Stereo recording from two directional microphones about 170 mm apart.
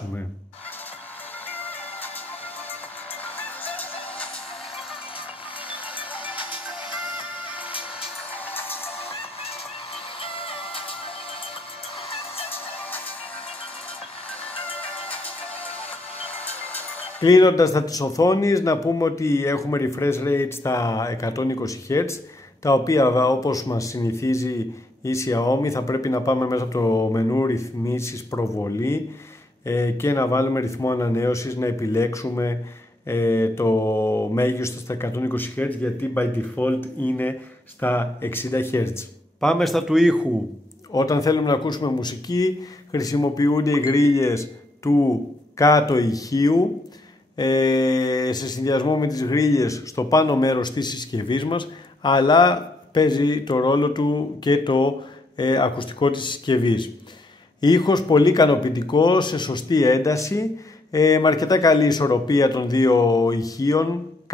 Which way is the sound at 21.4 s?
20° left (ahead or behind).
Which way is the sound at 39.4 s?
Centre (ahead or behind).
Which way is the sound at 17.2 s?
25° left (ahead or behind).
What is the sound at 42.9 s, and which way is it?
Speech, 20° left (ahead or behind).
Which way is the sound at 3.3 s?
10° left (ahead or behind).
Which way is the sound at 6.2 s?
30° left (ahead or behind).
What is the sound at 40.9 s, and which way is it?
A man's voice, 20° left (ahead or behind).